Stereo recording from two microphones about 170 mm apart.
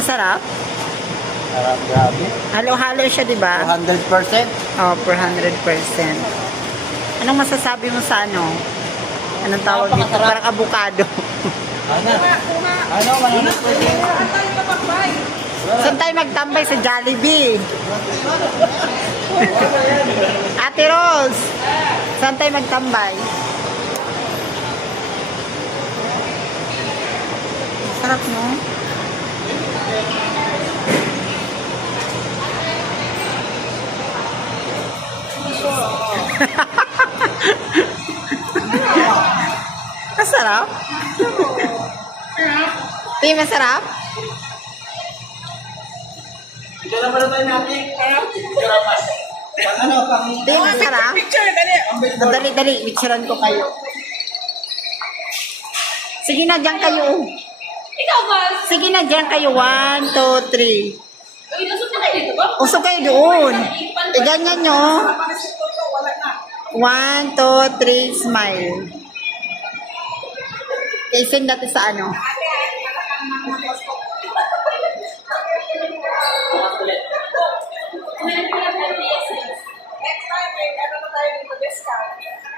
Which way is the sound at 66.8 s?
15° right (ahead or behind).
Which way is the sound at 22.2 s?
10° right (ahead or behind).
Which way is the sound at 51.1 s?
50° right (ahead or behind).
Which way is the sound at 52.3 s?
10° right (ahead or behind).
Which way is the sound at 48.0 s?
45° right (ahead or behind).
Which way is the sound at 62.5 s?
15° right (ahead or behind).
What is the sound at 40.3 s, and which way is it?
A woman's voice, 10° right (ahead or behind).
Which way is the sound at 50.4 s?
15° right (ahead or behind).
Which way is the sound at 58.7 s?
10° right (ahead or behind).